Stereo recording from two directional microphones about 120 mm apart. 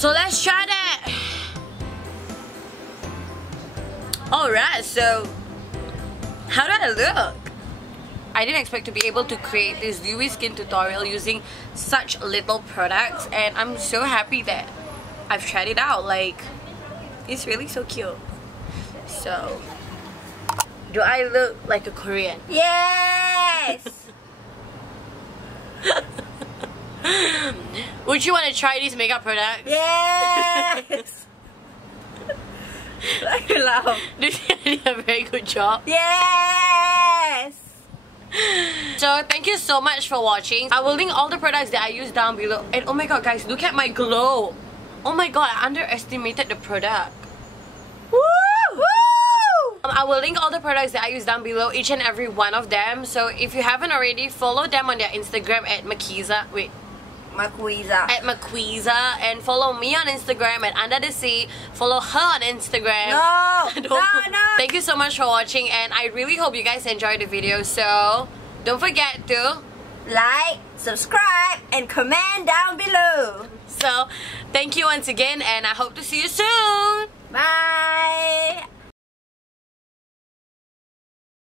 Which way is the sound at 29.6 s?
15° left (ahead or behind).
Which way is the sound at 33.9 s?
Centre (ahead or behind).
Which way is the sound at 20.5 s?
10° right (ahead or behind).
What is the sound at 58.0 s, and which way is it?
A woman's voice, 5° right (ahead or behind).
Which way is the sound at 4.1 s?
Centre (ahead or behind).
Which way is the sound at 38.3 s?
5° right (ahead or behind).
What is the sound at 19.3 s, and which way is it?
A woman's voice, centre (ahead or behind).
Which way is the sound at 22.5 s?
15° left (ahead or behind).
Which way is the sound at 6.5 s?
Centre (ahead or behind).